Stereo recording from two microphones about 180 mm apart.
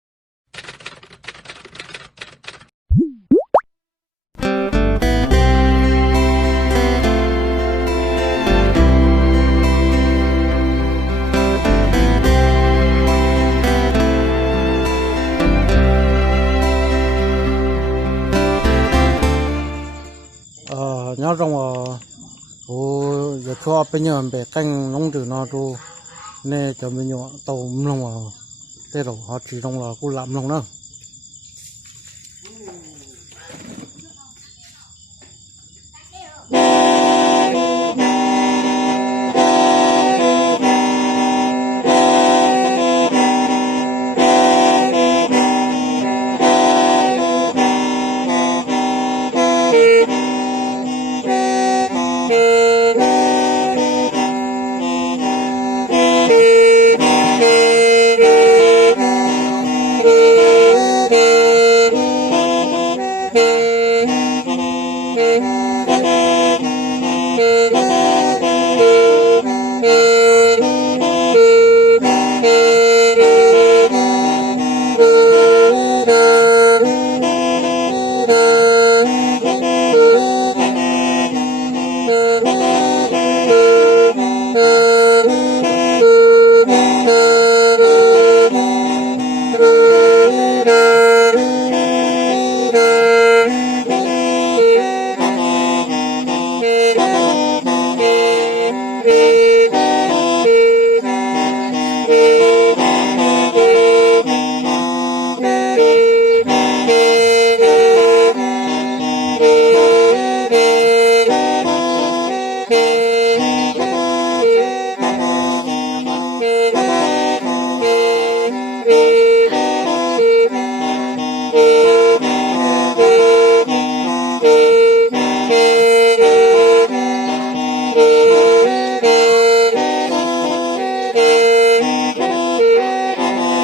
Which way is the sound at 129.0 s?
35° right (ahead or behind).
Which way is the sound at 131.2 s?
40° right (ahead or behind).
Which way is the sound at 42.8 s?
35° left (ahead or behind).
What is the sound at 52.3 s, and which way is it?
Music, 35° right (ahead or behind).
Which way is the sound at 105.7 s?
40° right (ahead or behind).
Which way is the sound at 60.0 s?
35° right (ahead or behind).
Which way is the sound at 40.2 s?
30° left (ahead or behind).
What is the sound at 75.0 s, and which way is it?
Music, 25° right (ahead or behind).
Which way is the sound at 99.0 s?
40° right (ahead or behind).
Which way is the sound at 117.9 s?
35° right (ahead or behind).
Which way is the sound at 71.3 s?
35° right (ahead or behind).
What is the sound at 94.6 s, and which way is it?
Music, 40° right (ahead or behind).